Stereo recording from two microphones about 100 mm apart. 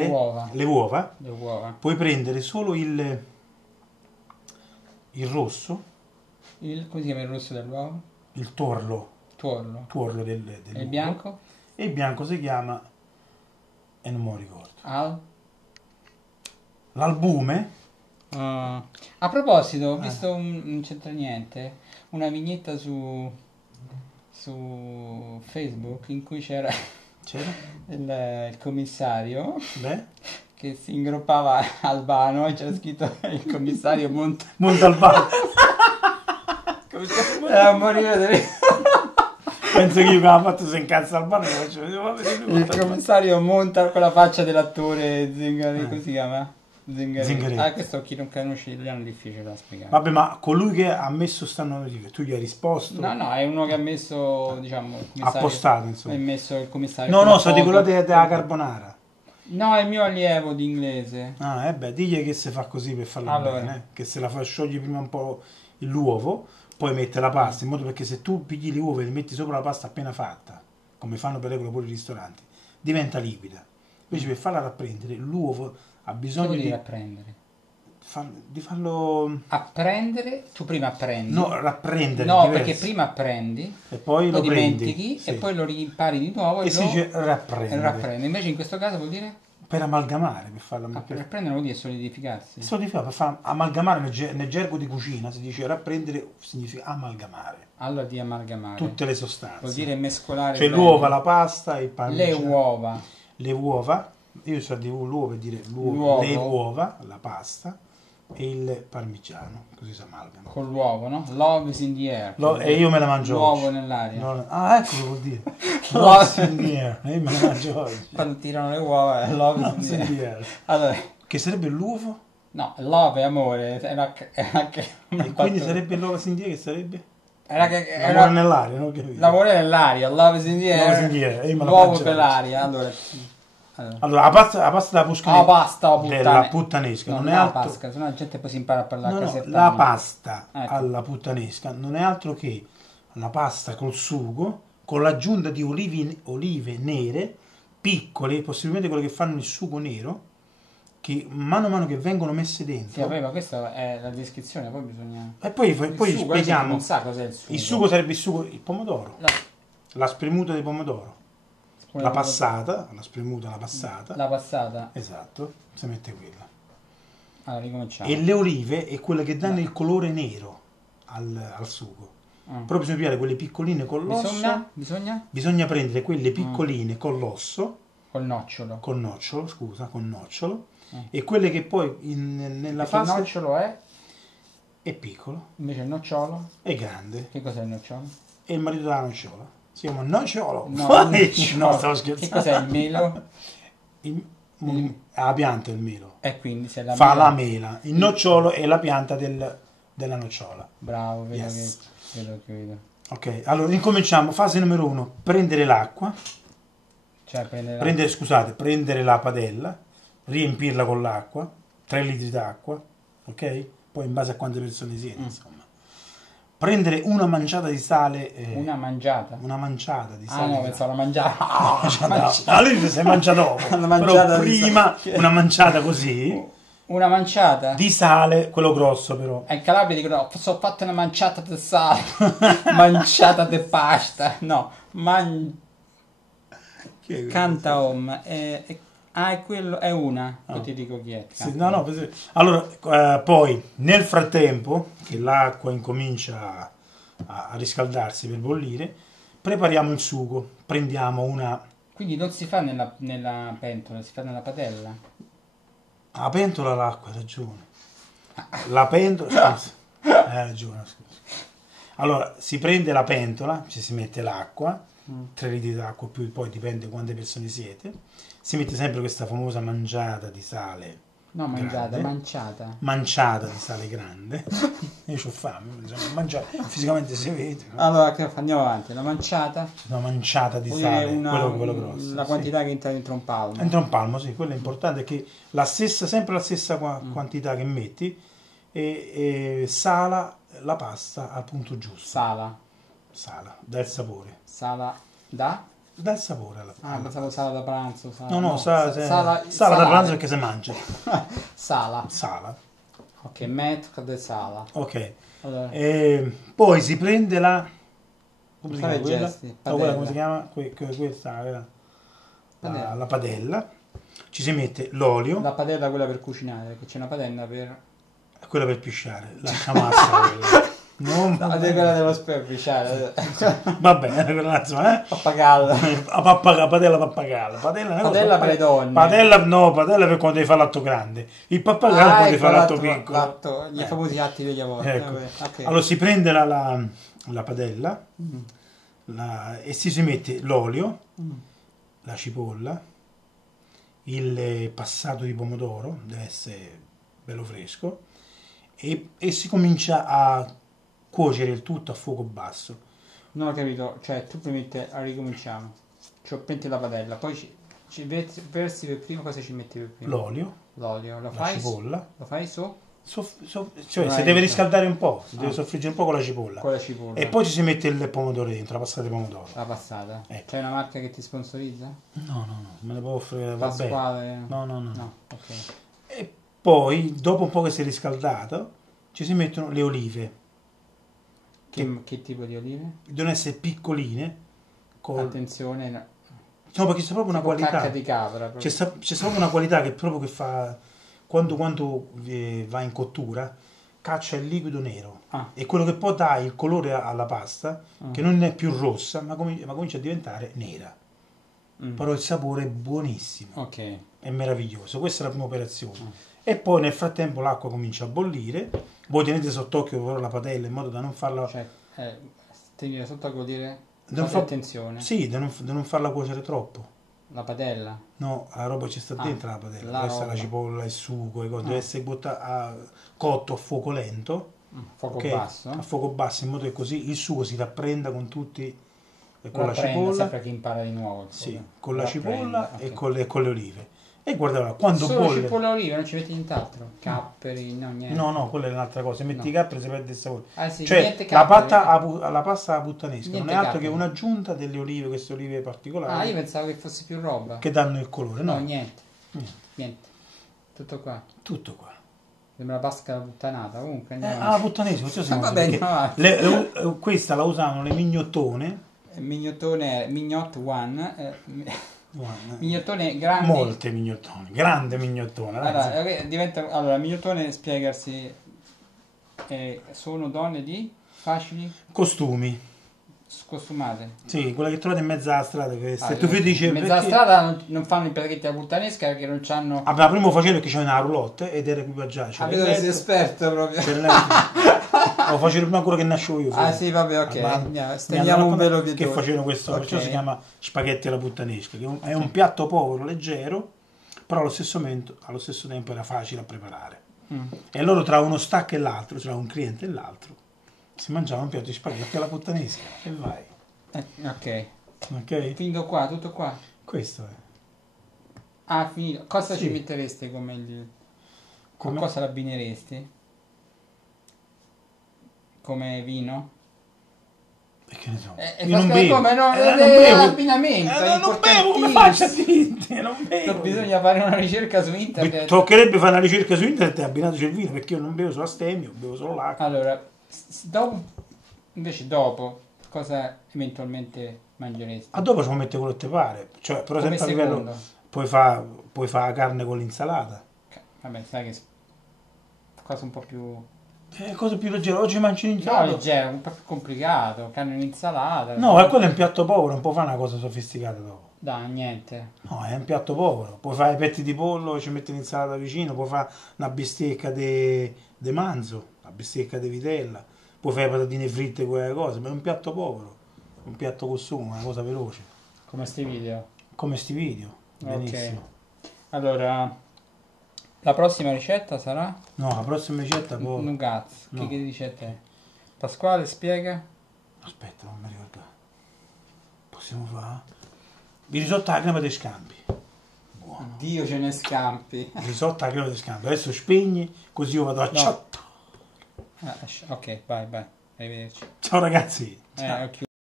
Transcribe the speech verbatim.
uova. Le uova. Le uova. Puoi prendere solo il, il rosso. Il, come si chiama il rosso dell'uovo? Il tuorlo. Tuorlo. Tuorlo del, del e il bianco? E il bianco si chiama, e non me lo ricordo. Al? L'albume. Uh, a proposito, ho visto eh. un, non c'entra niente, una vignetta su, su Facebook in cui c'era il, il commissario Beh. che si ingroppava Albano e c'era scritto il commissario Mont Montalbano. Era a morire delle... Penso che io che l'ho fatto se incazza Albano e faccio vedere il commissario monta con la faccia dell'attore Zingari, eh. come si chiama? Zingaretti. Ah, questo chi non conosce l'italiano è difficile da spiegare. Vabbè, ma colui che ha messo sta notifica, tu gli hai risposto? No, no, è uno che ha messo, diciamo, il commissario. Ha postato, insomma. Ha messo il commissario. No, no, so di quella della carbonara. No, è il mio allievo di inglese. Ah, eh beh, digli che si fa così per farla allora. bene, eh? Che se la fa scioglie prima un po' l'uovo, poi mette la pasta, in modo perché se tu pigli le uova e le metti sopra la pasta appena fatta, come fanno per regola pure i ristoranti, diventa liquida. Invece per farla rapprendere, l'uovo ha bisogno di apprendere. Far, di farlo apprendere. Tu prima apprendi. No, rapprendere. No, perché prima apprendi e poi lo, lo dimentichi sì. e poi lo rimpari di nuovo e, e si lo dice rapprendere. rapprendere. Invece in questo caso vuol dire per amalgamare, per farlo. Ah, per rapprendere vuol dire solidificarsi. Solidificare, per far amalgamare nel, nel gergo di cucina si dice rapprendere significa amalgamare. Allora di amalgamare tutte le sostanze. Vuol dire mescolare. Cioè l'uova, la pasta, il parmigiano. Le uova. Le uova. Io so di l'uovo per dire l'uovo, le uova, la pasta e il parmigiano, così si amalgano. Con l'uovo, no? Love is in the air. Lo, e io me la mangio l'uovo nell'aria. No, ah, ecco che vuol dire. Love is in the air. E io me la mangio oggi. Quando tirano le uova è love, love is in the air. Allora, che sarebbe l'uovo? No, love è amore. È una, è una, è una e quindi sarebbe love is in the air, che sarebbe? L'amore nell'aria, no? L'amore nell'aria, love is in the air. L'uovo per l'aria, allora... Allora, la pasta, la pasta della puscanesca, la pasta della puttanesca no, non è altro. Pasca, se no la gente poi si impara a parlare. No, no, la pasta ecco. alla puttanesca non è altro che una pasta col sugo con l'aggiunta di olive, olive nere piccole, possibilmente quelle che fanno il sugo nero, che mano a mano che vengono messe dentro. Sì, vabbè, ma questa è la descrizione, poi bisogna. E poi, poi sugo, spieghiamo. Non sa cos'è il sugo. Il sugo sarebbe il sugo, il pomodoro, la, la spremuta di pomodoro. La passata, la spremuta, la passata. La passata. Esatto, si mette quella. Allora, e le olive è quelle che danno Beh. il colore nero al, al sugo. Mm. Però bisogna pigliare quelle piccoline con l'osso. Bisogna? Bisogna? Bisogna prendere quelle piccoline mm. con l'osso. Col nocciolo. Con nocciolo, scusa, con nocciolo. Mm. E quelle che poi in, nella fase... il nocciolo è? È piccolo. Invece il nocciolo? È grande. Che cos'è il nocciolo? È il marito della nocciola. Si chiama nocciolo. No, no, no, stavo scherzando. Che cos'è il melo? Il, il... La pianta è il melo. E quindi se la fa mela... la mela. Il nocciolo è la pianta del, della nocciola. Bravo, vedo yes. che... Vedo che vedo. Ok, allora incominciamo. Fase numero uno. Prendere l'acqua. Cioè prendere, prendere scusate, prendere la padella, riempirla con l'acqua, tre litri d'acqua, ok? Poi in base a quante persone siete, mm. insomma. Prendere una manciata di sale. Eh, una mangiata? Una manciata di sale. Ah no, pensavo la mangiata. Ah, mangiata. No, lui si è mangiato dopo. Una mangiata prima una manciata così. Una manciata? Di sale, quello grosso però. E in Calabria dicono, ho fatto una manciata di sale. Manciata di pasta. No, man... Canta om. Eh, eh, ah, è quello, è una. Poi oh. ti dico chi è. Sì, no, no, allora, eh, poi nel frattempo che l'acqua incomincia a, a riscaldarsi per bollire, prepariamo il sugo. Prendiamo una... Quindi non si fa nella, nella pentola, si fa nella padella? La pentola l'acqua, hai ragione. La pentola... Scusa, hai ragione, scusa. Allora, si prende la pentola, ci si mette l'acqua, tre litri d'acqua più, poi dipende quante persone siete, si mette sempre questa famosa mangiata di sale no mangiata, grande, manciata manciata di sale grande. Io ho fame, mangiare fisicamente si vede, no? Allora andiamo avanti. Una manciata una manciata di sale, una, quello, quello grosso, la quantità sì. che entra dentro un palmo dentro un palmo, sì, quello è importante, è che la stessa, sempre la stessa mm. quantità che metti e, e sala la pasta al punto giusto. Sala Sala, dà il sapore. Sala da? Dà il sapore alla pasta. Ah, pensavo sala da pranzo. Sala, no, no, no sala, sala, sala, sala da pranzo perché si mangia. Sala. Sala. Ok, metro di sala. Ok. Allora. E poi si prende la... Come si chiama quella? Oh, quella come si chiama? Que, que, questa, quella. la, la padella, ci si mette l'olio. La padella quella per cucinare, perché c'è una padella per... Quella per pisciare, la massa. Non no, quella dello spero pisciare. Va bene, quella eh? Pappagalla. La pappagalla, padella pappagalla. Padella, padella per le donne. Padella, no, padella per quando devi fare l'atto grande. Il pappagallo ah, quando devi fare l'atto piccolo. L'atto, gli eh. famosi atti degli avoti. Ecco. Okay. Allora si prende la, la, la padella mm. la, e si, si mette l'olio, mm. la cipolla, il passato di pomodoro, deve essere bello fresco, e, e si comincia a cuocere il tutto a fuoco basso. Non ho capito, cioè tu prima te, ricominciamo, cioè prendi la padella, poi ci, ci versi per prima, cosa ci metti per prima? L'olio, l'olio, lo la fai, cipolla, lo fai su? Soff, soff, cioè si deve riscaldare un po', si ah. deve soffriggere un po' con la cipolla. Con la cipolla. E poi ci si mette il pomodoro dentro, la passata di pomodoro. La passata? Ecco. C'è una marca che ti sponsorizza? No, no, no, me la può offrire, Pasquale? No, no, no. no. Okay. E poi, dopo un po' che si è riscaldato, ci si mettono le olive. Che, che tipo di olive? Devono essere piccoline. Con... Attenzione, no. No, perché c'è proprio una qualità. Cacca di capra. C'è proprio una qualità che proprio che fa. Quando, quando eh, va in cottura, caccia il liquido nero. Ah. E quello che poi dà il colore alla pasta, ah. che non è più rossa, ma, com ma comincia a diventare nera. Mm. Però il sapore è buonissimo. Ok. È meraviglioso. Questa è la prima operazione. Mm. E poi nel frattempo l'acqua comincia a bollire. Voi tenete sott'occhio però la padella in modo da non farla... Cioè, eh, tenere sott'occhio vuol dire fate fa... attenzione. Sì, da non, da non farla cuocere troppo. La padella? No, la roba ci sta ah, dentro la padella. La, Questa la cipolla, il sugo, le cose. Ah. Deve essere a, cotto a fuoco lento. Mm, fuoco okay? basso? A fuoco basso, in modo che così il sugo si rapprenda con tutti... E con la, la cipolla. Sempre che impara di nuovo. Sì, con la, la cipolla okay. e, con le, con le olive. E guarda, quando Solo bolle... cipolla e olive, non ci metti nient'altro? Capperi, no, niente. No, no, quella è un'altra cosa. Se metti no. i capperi si perde il sapore. Ah, sì, cioè, la, patta, la pasta alla puttanesca niente non è altro capperi. che un'aggiunta delle olive, queste olive particolari. Ah, io pensavo che fosse più roba. Che danno il colore, no? No, niente. Niente. niente. Tutto qua. Tutto qua. Sembra la pasta puttanata, comunque. Eh, ah, puttanesca, va bene. Le, le, questa la usavano le mignottone. Mignottone, mignot one. Eh, Mignottone grandi, molte mignottone, grande mignottone. Allora, diventa, allora mignottone, spiegarsi, eh, sono donne di facili costumi, scostumate. Sì, quella che trovate in mezzo alla strada. Che ah, se tu dici in mezzo alla strada non, non fanno i pacchetti a puttanesca perché non c'hanno. Ah, la prima facevo che c'era una roulotte ed era equipaggiato. Ah, vedo che sei esperto proprio. Lo facevo prima ancora che nascevo io. Ah sì, vabbè, ok. Andiamo, stendiamo un velo che facevano questo, okay. Perciò si chiama spaghetti alla puttanesca, che è un, okay. è un piatto povero, leggero, però allo stesso, momento, allo stesso tempo era facile a preparare. Mm. E loro tra uno stacco e l'altro, tra un cliente e l'altro, si mangiava un piatto di spaghetti alla puttanesca e vai. Eh, ok. Ok. Finito qua, tutto qua? Questo è. Ah, finito. Cosa sì. ci mettereste come il... Come... Cosa l'abbineresti? Come vino? Perché ne so? Eh, io non bevo. Come no? Eh, non bevo. L'abbinamento eh, è non bevo, come faccio a dirti? Non bevo. Non bisogna fare una ricerca su internet. Mi toccherebbe fare una ricerca su internet e abbinateci il vino, perché io non bevo solo astemio, bevo solo l'acqua. Allora, dopo, invece dopo, cosa eventualmente mangeresti? A dopo ci puoi mettere quello che ti pare. Cioè, per esempio a livello, puoi fare puoi fa la carne con l'insalata. Vabbè, sai che cosa un po' più... Eh, cosa più leggero, oggi mangi l'insalata. No, leggero, un po' più complicato, carne in insalata. No, e quello è un piatto povero, non puoi fare una cosa sofisticata dopo. Dai, niente. No, è un piatto povero. Puoi fare i petti di pollo, ci metti l'insalata vicino, puoi fare una bistecca di manzo, una bistecca di vitella, puoi fare patatine fritte, quelle cose, ma è un piatto povero, un piatto consumo, una cosa veloce. Come sti video. Come sti video, benissimo. Ok, allora... La prossima ricetta sarà? No, la prossima ricetta poi... Nugaz. No. Che, che ricetta è? Pasquale, spiega? Aspetta, non mi ricordo. Possiamo fare? Il risotto alla crema dei scampi. Buono. Dio ce ne scampi. Il risotto alla crema dei scampi. Adesso spegni, così io vado a no. ciotto. Ah, ok, vai, vai. Arrivederci. Ciao ragazzi. Ciao. Eh,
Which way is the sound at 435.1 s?
25° left (ahead or behind).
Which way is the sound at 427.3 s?
5° right (ahead or behind).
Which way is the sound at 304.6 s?
10° right (ahead or behind).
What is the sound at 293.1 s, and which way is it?
Speech, 10° right (ahead or behind).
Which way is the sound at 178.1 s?
15° left (ahead or behind).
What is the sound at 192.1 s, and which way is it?
Speech, 20° left (ahead or behind).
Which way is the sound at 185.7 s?
20° left (ahead or behind).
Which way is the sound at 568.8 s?
20° left (ahead or behind).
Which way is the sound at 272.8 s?
10° right (ahead or behind).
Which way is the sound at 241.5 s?
10° right (ahead or behind).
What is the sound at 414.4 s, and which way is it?
Speech, 30° left (ahead or behind).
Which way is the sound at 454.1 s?
15° right (ahead or behind).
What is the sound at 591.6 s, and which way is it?
Speech, 10° right (ahead or behind).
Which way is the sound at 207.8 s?
10° right (ahead or behind).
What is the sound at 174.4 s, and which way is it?
Speech, 20° left (ahead or behind).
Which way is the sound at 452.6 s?
30° left (ahead or behind).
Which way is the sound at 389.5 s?
10° right (ahead or behind).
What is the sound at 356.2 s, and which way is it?
Speech, 35° left (ahead or behind).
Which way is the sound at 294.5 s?
30° left (ahead or behind).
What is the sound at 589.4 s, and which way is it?
Speech, 20° left (ahead or behind).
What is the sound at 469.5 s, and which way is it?
Speech, 20° left (ahead or behind).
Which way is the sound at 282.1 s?
30° left (ahead or behind).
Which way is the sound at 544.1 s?
10° right (ahead or behind).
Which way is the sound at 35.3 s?
25° right (ahead or behind).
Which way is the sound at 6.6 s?
10° left (ahead or behind).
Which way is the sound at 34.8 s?
15° right (ahead or behind).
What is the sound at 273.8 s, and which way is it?
Speech, 10° right (ahead or behind).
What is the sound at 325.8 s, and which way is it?
A man's voice, 5° right (ahead or behind).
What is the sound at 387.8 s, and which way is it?
Speech, 30° left (ahead or behind).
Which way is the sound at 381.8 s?
30° left (ahead or behind).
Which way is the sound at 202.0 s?
10° right (ahead or behind).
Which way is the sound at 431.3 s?
10° right (ahead or behind).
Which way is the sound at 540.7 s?
20° left (ahead or behind).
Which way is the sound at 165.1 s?
15° right (ahead or behind).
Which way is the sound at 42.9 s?
15° left (ahead or behind).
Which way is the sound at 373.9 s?
30° left (ahead or behind).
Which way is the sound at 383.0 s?
10° right (ahead or behind).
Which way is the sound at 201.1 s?
5° right (ahead or behind).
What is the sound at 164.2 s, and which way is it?
Speech, 20° left (ahead or behind).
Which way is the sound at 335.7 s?
10° right (ahead or behind).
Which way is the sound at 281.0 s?
35° left (ahead or behind).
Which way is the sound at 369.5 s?
30° left (ahead or behind).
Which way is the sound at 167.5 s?
20° left (ahead or behind).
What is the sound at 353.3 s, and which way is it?
Speech, 30° left (ahead or behind).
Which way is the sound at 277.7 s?
35° left (ahead or behind).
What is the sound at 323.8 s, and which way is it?
A man's voice, 10° right (ahead or behind).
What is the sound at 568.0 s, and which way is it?
Speech, 25° left (ahead or behind).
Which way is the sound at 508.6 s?
30° left (ahead or behind).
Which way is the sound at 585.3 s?
10° right (ahead or behind).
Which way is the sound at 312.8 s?
10° right (ahead or behind).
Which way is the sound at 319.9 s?
30° left (ahead or behind).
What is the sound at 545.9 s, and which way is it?
Speech, 25° left (ahead or behind).